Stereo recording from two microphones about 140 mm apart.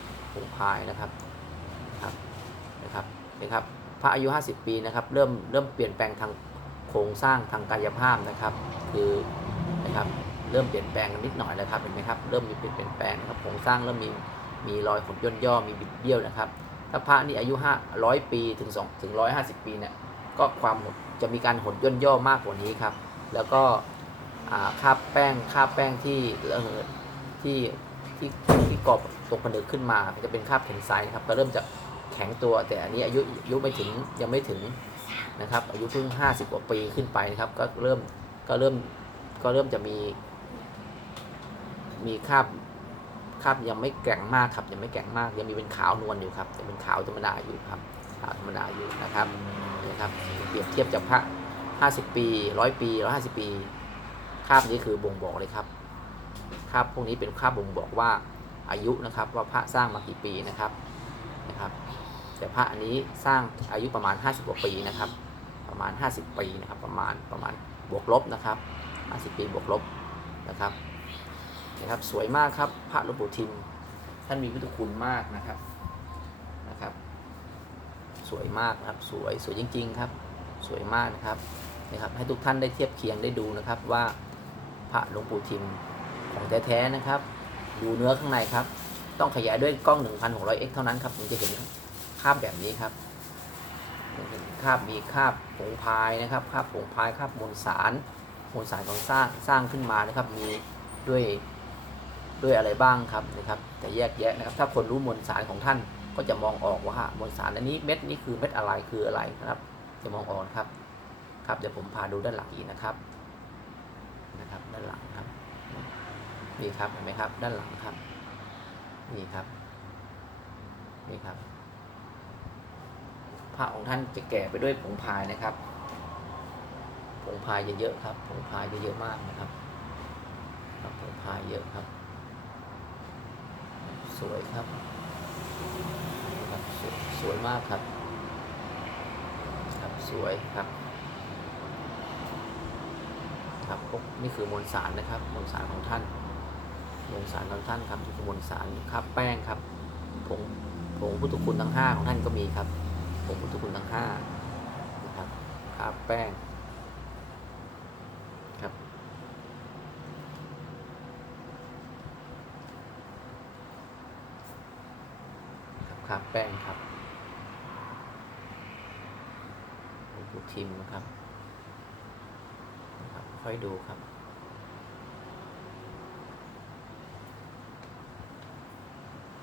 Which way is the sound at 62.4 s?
25° left (ahead or behind).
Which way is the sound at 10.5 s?
25° left (ahead or behind).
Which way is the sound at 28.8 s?
25° left (ahead or behind).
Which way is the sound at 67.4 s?
25° left (ahead or behind).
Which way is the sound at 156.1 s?
25° left (ahead or behind).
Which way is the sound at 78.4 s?
25° left (ahead or behind).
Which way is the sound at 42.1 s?
25° left (ahead or behind).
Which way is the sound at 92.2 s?
25° left (ahead or behind).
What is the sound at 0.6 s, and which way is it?
Speech, 25° left (ahead or behind).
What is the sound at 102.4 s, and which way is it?
Speech, 25° left (ahead or behind).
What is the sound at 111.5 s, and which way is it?
Speech, 25° left (ahead or behind).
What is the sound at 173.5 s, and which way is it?
Speech, 25° left (ahead or behind).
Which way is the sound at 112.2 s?
25° left (ahead or behind).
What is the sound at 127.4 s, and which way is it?
Speech, 30° left (ahead or behind).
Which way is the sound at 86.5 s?
25° left (ahead or behind).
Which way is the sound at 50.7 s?
25° left (ahead or behind).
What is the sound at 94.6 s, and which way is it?
Speech, 25° left (ahead or behind).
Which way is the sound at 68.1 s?
25° left (ahead or behind).